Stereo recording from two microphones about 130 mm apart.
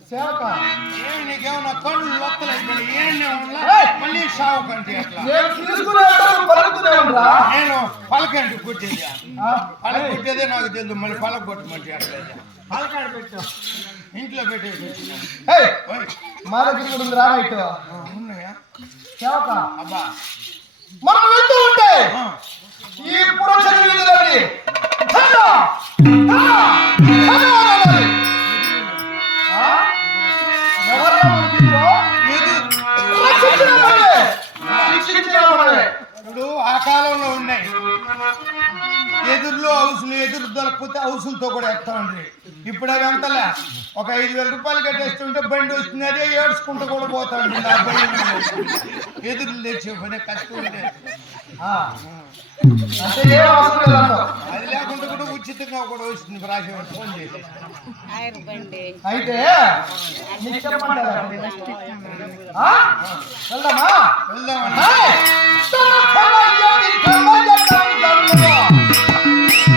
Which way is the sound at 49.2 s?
60° left (ahead or behind).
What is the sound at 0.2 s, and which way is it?
Speech, 35° left (ahead or behind).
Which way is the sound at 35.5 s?
40° left (ahead or behind).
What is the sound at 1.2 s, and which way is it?
A man's voice, 55° left (ahead or behind).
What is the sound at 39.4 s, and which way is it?
Music, 50° left (ahead or behind).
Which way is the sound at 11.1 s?
15° left (ahead or behind).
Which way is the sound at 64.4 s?
60° left (ahead or behind).